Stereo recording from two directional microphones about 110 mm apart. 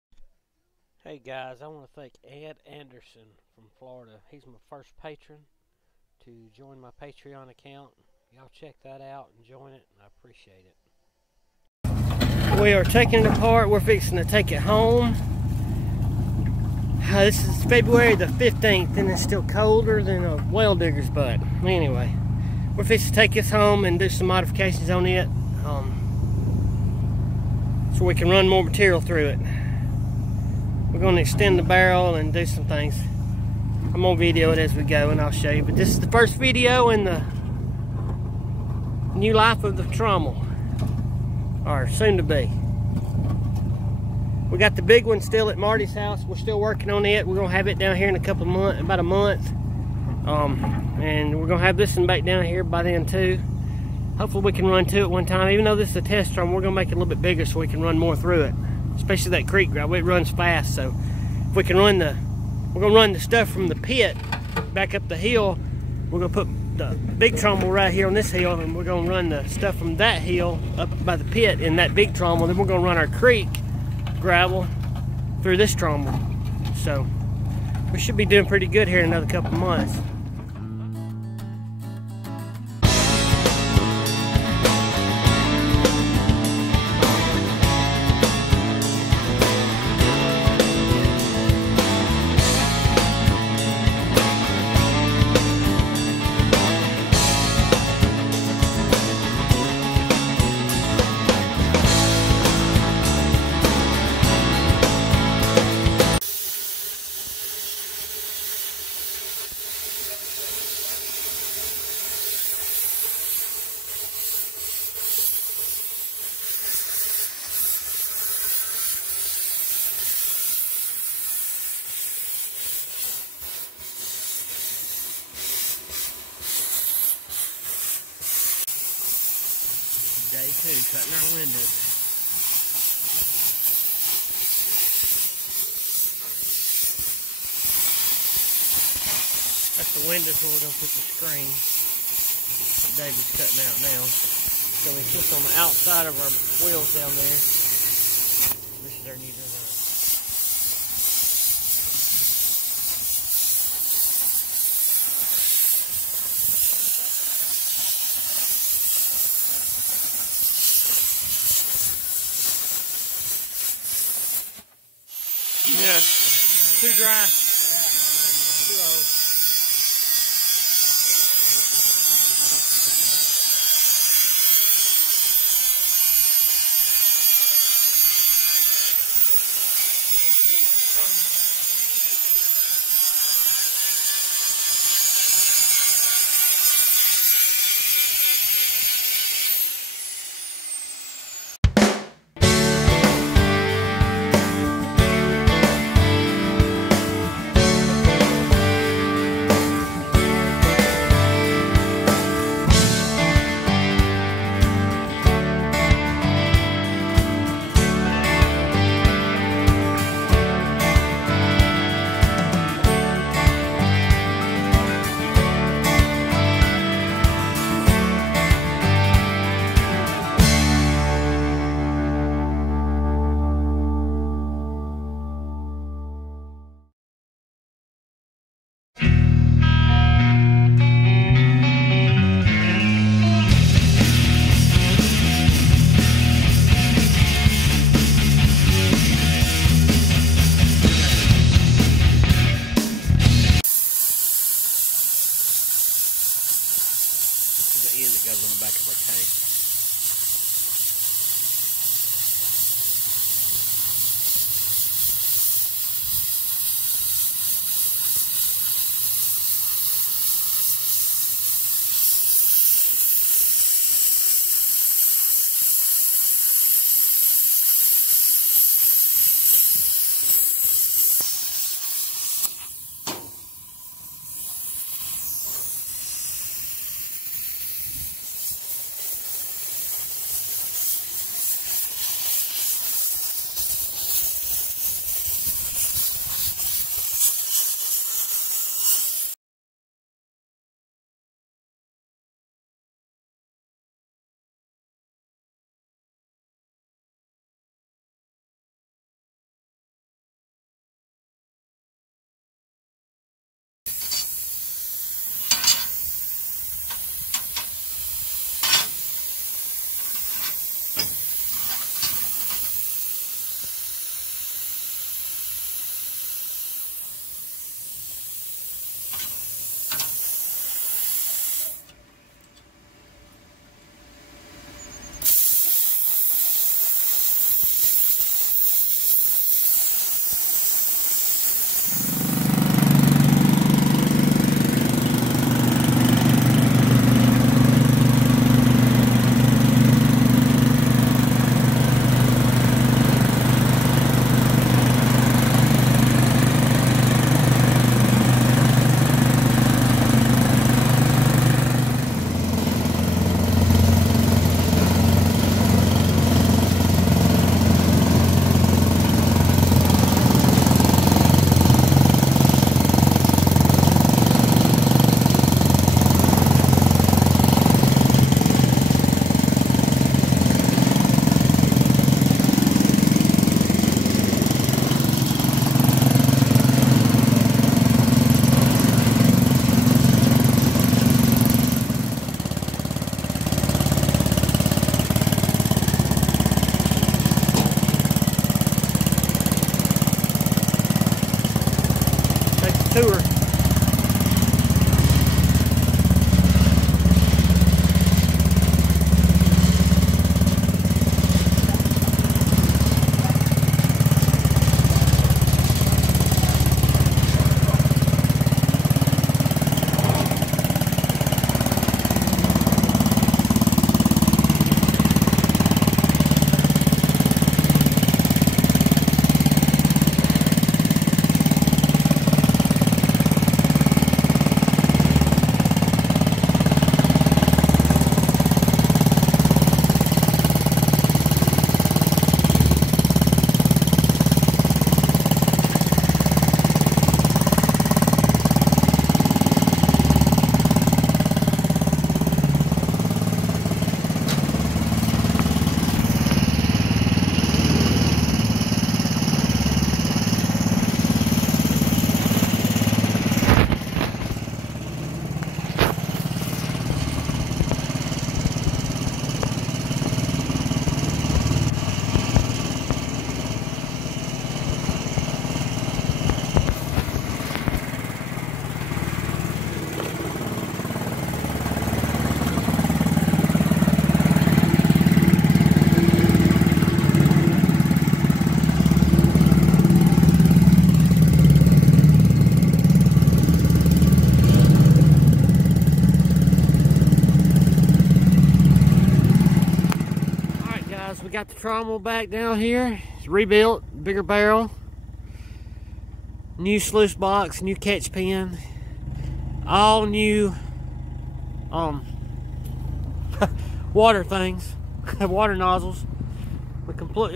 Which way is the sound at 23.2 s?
15° left (ahead or behind).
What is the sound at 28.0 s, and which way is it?
Speech, 15° left (ahead or behind).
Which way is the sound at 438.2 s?
Centre (ahead or behind).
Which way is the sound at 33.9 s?
15° left (ahead or behind).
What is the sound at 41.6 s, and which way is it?
Speech, 15° left (ahead or behind).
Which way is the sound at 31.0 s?
10° left (ahead or behind).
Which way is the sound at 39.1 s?
10° left (ahead or behind).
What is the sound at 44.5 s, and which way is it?
Speech, 20° left (ahead or behind).